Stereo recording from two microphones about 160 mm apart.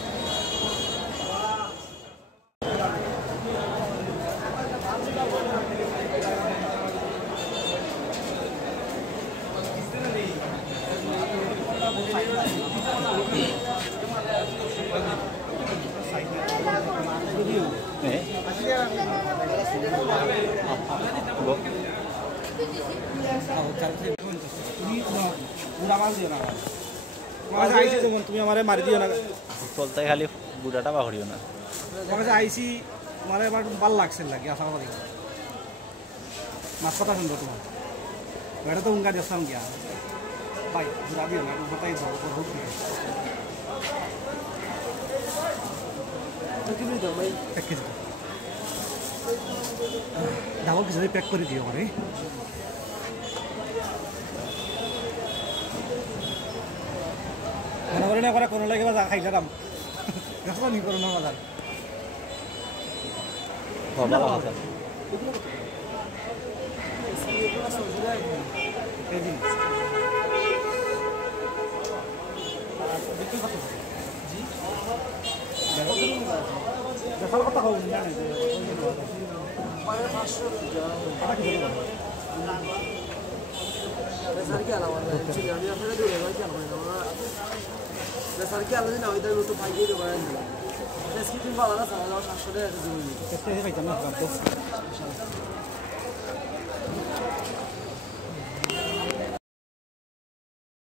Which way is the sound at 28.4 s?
50° right (ahead or behind).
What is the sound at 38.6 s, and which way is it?
Speech, 75° right (ahead or behind).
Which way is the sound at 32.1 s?
80° right.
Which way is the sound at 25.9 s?
65° right (ahead or behind).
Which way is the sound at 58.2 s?
55° right (ahead or behind).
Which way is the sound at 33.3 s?
90° right.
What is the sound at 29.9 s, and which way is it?
Speech, 5° right (ahead or behind).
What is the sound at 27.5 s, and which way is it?
Speech, 85° right.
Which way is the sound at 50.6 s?
75° right (ahead or behind).